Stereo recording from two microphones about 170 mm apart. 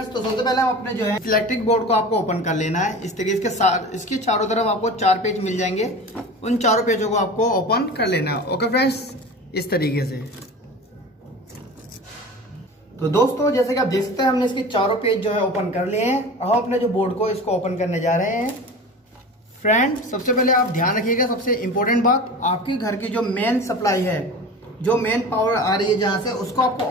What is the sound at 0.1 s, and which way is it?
Speech, 25° left (ahead or behind).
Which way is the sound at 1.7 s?
40° left (ahead or behind).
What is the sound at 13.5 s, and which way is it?
Speech, 20° left (ahead or behind).